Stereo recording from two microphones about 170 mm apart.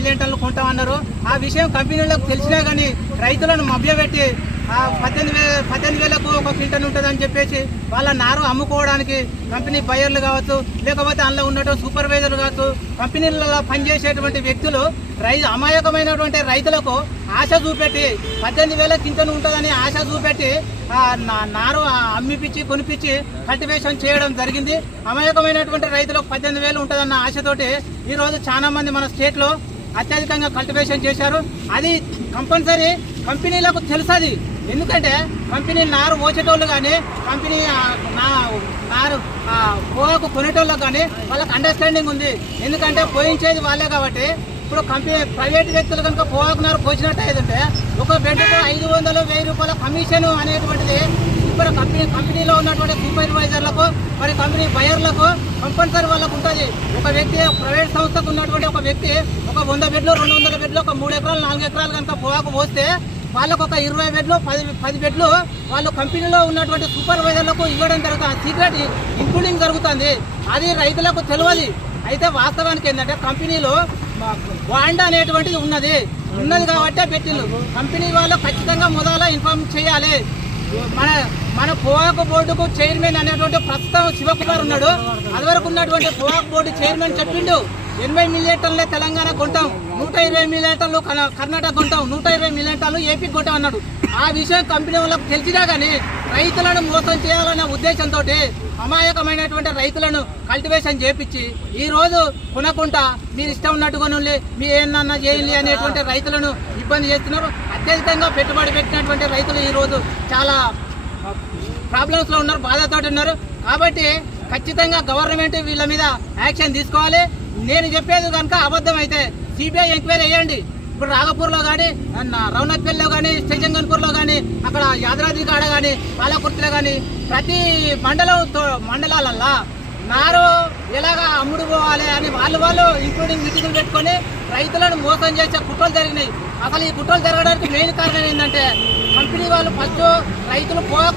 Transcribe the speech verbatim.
సిలిండర్లు కొంటామన్నారు. ఆ విషయం కంపెనీలకు తెలిసినా కానీ రైతులను మభ్యపెట్టి పద్దెనిమిది వేల పద్దెనిమిది వేలకు ఒక క్వింటల్ ఉంటుందని చెప్పేసి వాళ్ళ నారు అమ్ముకోవడానికి కంపెనీ బయర్లు కావచ్చు, లేకపోతే అందులో ఉన్నటువంటి సూపర్వైజర్లు కావచ్చు, కంపెనీలలో పనిచేసేటువంటి వ్యక్తులు రై అమాయకమైనటువంటి రైతులకు ఆశ చూపెట్టి పద్దెనిమిది వేల క్వింటల్ ఉంటుందని ఆశ చూపెట్టి నారు అమ్మిపించి కొనిపించి కల్టివేషన్ చేయడం జరిగింది. అమాయకమైనటువంటి రైతులకు పద్దెనిమిది వేలు ఉంటుందన్న ఆశతోటి ఈరోజు చాలా మంది మన స్టేట్లో అత్యధికంగా కల్టివేషన్ చేశారు. అది కంపల్సరీ కంపెనీలకు తెలుసది. ఎందుకంటే కంపెనీ నారు పోసేటోళ్ళు కానీ కంపెనీ నారు పోకు కొనేటోళ్ళకు కానీ వాళ్ళకి అండర్స్టాండింగ్ ఉంది. ఎందుకంటే పోయించేది వాళ్ళే కాబట్టి ఇప్పుడు కంపెనీ ప్రైవేట్ వ్యక్తులు కనుక పోవాకు నారు పోసినట్టు అయిందంటే ఒక బెడ్కు ఐదు వందలు వెయ్యి రూపాయల కమిషన్ అనేటువంటిది ఇప్పుడు కంపెనీ కంపెనీలో ఉన్నటువంటి సూపర్వైజర్లకు మరి కంపెనీ బయర్లకు కంపల్సరీ వాళ్ళకు ఉంటుంది. ఒక వ్యక్తి ప్రైవేట్ సంస్థకు ఉన్నటువంటి ఒక వ్యక్తి ఒక వంద బెడ్లు రెండు వందల బెడ్లు ఒక మూడు ఎకరాలు నాలుగు ఎకరాలు కనుక పోవాకు పోస్తే వాళ్ళకు ఒక ఇరవై బెడ్లు పది పది బెడ్లు వాళ్ళు కంపెనీలో ఉన్నటువంటి సూపర్వైజర్లకు ఇవ్వడం జరుగుతుంది. సీక్రెట్ ఇంక్లూడింగ్ జరుగుతుంది. అది రైతులకు తెలియదు. అయితే వాస్తవానికి ఏంటంటే కంపెనీలో బాండ్ అనేటువంటిది ఉన్నది ఉన్నది కాబట్టే పెట్టిండు. కంపెనీ వాళ్ళు ఖచ్చితంగా మొదల ఇన్ఫార్మ్ చేయాలి. మన మన పొగాకు బోర్డుకు చైర్మన్ అనేటువంటి ప్రస్తుతం శివకుమార్ ఉన్నాడు. అదివరకు ఉన్నటువంటి పొగాకు బోర్డు చైర్మన్ చెప్పిండు ఎనభై మిలియన్ టన్నులే తెలంగాణ కొంటాం, నూట ఇరవై మిలియన్ టన్నులు కర్ణాటక కొంటాం, నూట ఇరవై మిలియన్ టన్నులు ఏపీకి కొంటాం అన్నాడు. ఆ విషయం కంపెనీ వాళ్ళకు తెలిసినా కానీ రైతులను మోసం చేయాలనే ఉద్దేశంతో అమాయకమైనటువంటి రైతులను కల్టివేషన్ చేపించి ఈ రోజు కొనకుండా మీరు ఇష్టం ఉన్నట్టుగా నుండి మీ ఏమన్నా చేయాలి అనేటువంటి రైతులను ఇబ్బంది చేస్తున్నారు. అత్యధికంగా పెట్టుబడి పెట్టినటువంటి రైతులు ఈరోజు చాలా ప్రాబ్లమ్స్లో ఉన్నారు, బాధతో ఉన్నారు. కాబట్టి ఖచ్చితంగా గవర్నమెంట్ వీళ్ళ మీద యాక్షన్ తీసుకోవాలి. నేను చెప్పేది కనుక అబద్ధం అయితే సిబిఐ ఎంక్వైరీ వేయండి. ఇప్పుడు రాఘపూర్లో కానీ రౌనక్పల్లిలో కానీ స్టేషన్గన్పూర్లో కానీ అక్కడ యాదాద్రి కాడ కానీ పాలకుర్తిలో కానీ ప్రతి మండలం మండలాలల్లా నారు ఎలాగా అమ్ముడు పోవాలి అని వాళ్ళు వాళ్ళు ఇంక్లూడింగ్ మీటింగులు పెట్టుకొని రైతులను మోసం చేసే కుట్రలు జరిగినాయి. అసలు ఈ కుట్రలు జరగడానికి మెయిన్ కారణం ఏంటంటే కంపెనీ వాళ్ళు ఫస్ట్ రైతులు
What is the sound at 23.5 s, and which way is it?
Speech, 30° left (ahead or behind).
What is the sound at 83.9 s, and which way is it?
Speech, 25° left (ahead or behind).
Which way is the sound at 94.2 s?
25° left (ahead or behind).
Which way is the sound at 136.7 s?
25° left (ahead or behind).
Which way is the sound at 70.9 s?
30° left (ahead or behind).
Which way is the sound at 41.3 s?
25° left (ahead or behind).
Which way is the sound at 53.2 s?
25° left (ahead or behind).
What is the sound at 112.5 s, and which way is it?
A man's voice, 25° left (ahead or behind).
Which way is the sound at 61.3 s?
30° left (ahead or behind).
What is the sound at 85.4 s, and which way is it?
Speech, 30° left (ahead or behind).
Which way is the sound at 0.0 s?
25° left (ahead or behind).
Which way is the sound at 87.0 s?
35° left (ahead or behind).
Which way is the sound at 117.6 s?
25° left (ahead or behind).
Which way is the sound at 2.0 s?
25° left (ahead or behind).